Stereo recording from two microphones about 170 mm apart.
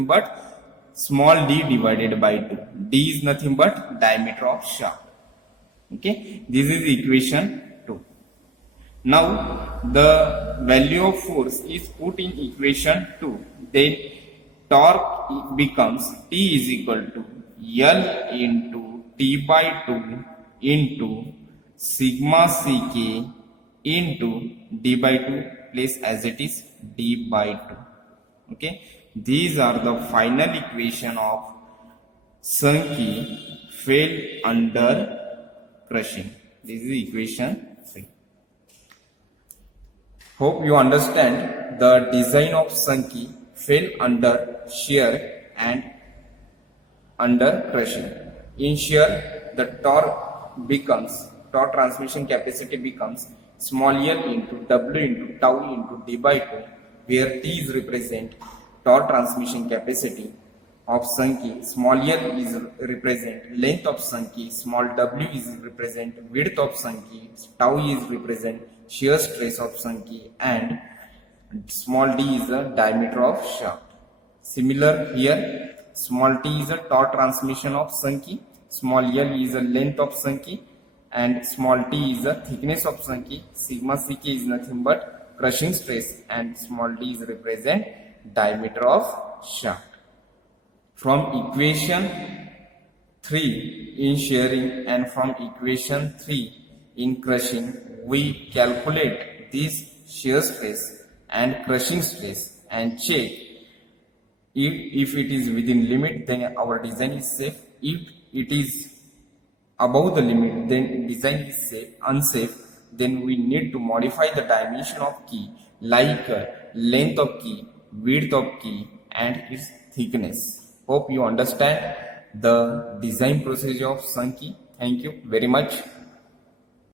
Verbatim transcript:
but small d divided by two. D is nothing but diameter of shaft. Okay, this is equation two. Now the value of force is put in equation two. Then torque becomes T is equal to L into T by two into sigma ck into d by two, place as it is d by two. Okay, these are the final equation of Sankey failed under crushing. This is equation three. Hope you understand the design of Sankey failed under shear and under crushing. In shear, the torque becomes, torque transmission capacity becomes small l into W into tau into d by two, where T is represent torque transmission capacity of Sankey, small l is represent length of Sankey, small w is represent width of Sankey, tau is represent shear stress of Sankey, and small d is the diameter of shaft. Similar here, small t is a torque transmission of Sankey, small l is a length of Sankey, and small t is the thickness of Sankey. Sigma ck is nothing but crushing stress, and small d is represent diameter of shaft. From equation three in shearing and from equation three in crushing, we calculate this shear stress and crushing stress and check if, if it is within limit, then our design is safe. If it is above the limit, then design is safe. Unsafe, then we need to modify the dimension of key, like uh, length of key, width of key, and its thickness. Hope you understand the design procedure of Sankey. Thank you very much.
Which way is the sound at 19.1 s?
40° right (ahead or behind).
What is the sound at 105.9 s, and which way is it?
A man's voice, 30° right (ahead or behind).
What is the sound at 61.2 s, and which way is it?
Speech, 40° right (ahead or behind).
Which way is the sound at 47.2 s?
30° right (ahead or behind).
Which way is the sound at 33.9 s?
45° right (ahead or behind).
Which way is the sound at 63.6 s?
35° right (ahead or behind).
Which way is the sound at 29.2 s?
40° right (ahead or behind).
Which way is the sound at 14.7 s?
45° right (ahead or behind).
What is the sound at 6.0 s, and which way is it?
A man's voice, 45° right (ahead or behind).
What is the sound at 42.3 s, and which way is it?
Speech, 35° right (ahead or behind).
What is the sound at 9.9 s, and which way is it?
A man's voice, 45° right (ahead or behind).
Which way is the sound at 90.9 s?
35° right (ahead or behind).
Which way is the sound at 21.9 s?
40° right (ahead or behind).